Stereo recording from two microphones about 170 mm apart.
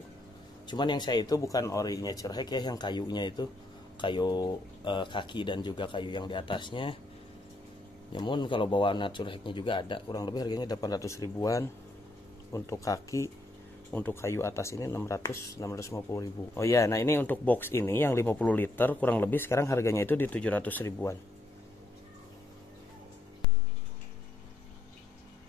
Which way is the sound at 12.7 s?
20° left (ahead or behind).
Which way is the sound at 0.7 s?
25° left (ahead or behind).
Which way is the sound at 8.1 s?
25° left (ahead or behind).